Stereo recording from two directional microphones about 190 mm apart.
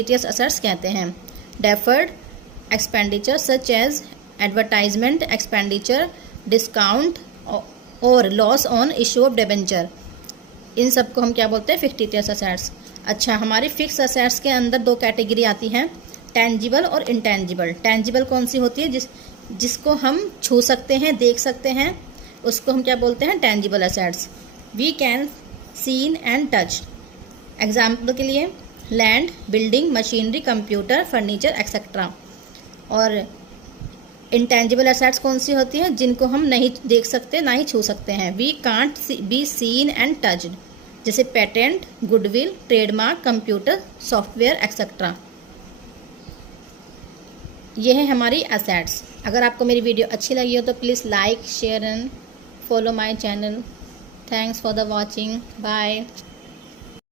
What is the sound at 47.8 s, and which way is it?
A woman's voice, 50° right (ahead or behind).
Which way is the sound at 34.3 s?
55° right (ahead or behind).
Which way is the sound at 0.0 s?
55° right (ahead or behind).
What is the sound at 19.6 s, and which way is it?
A woman's voice, 55° right (ahead or behind).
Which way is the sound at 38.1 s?
55° right (ahead or behind).